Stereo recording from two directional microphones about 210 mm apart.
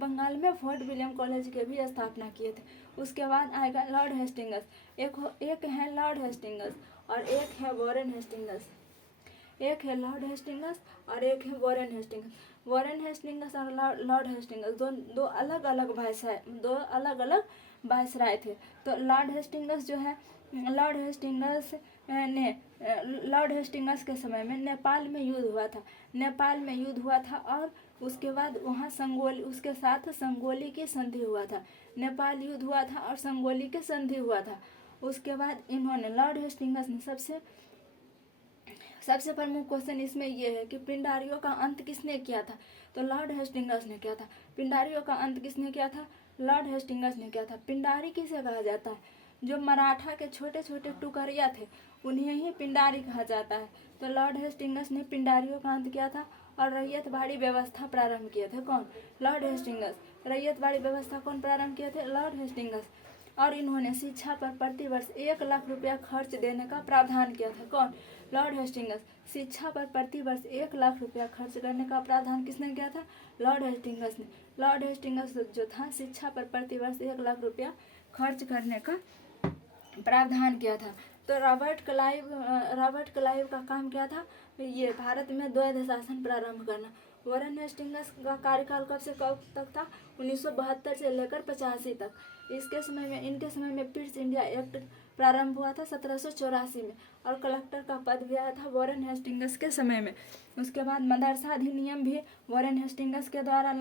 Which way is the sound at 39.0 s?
40° left (ahead or behind).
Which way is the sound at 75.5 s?
40° left (ahead or behind).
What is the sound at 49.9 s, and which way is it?
Speech, 20° left (ahead or behind).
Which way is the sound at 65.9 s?
20° left (ahead or behind).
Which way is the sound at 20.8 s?
40° left (ahead or behind).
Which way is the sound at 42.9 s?
40° left (ahead or behind).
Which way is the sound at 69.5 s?
40° left (ahead or behind).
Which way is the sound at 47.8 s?
40° left (ahead or behind).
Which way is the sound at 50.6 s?
40° left (ahead or behind).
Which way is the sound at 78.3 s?
55° left (ahead or behind).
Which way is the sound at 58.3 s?
40° left (ahead or behind).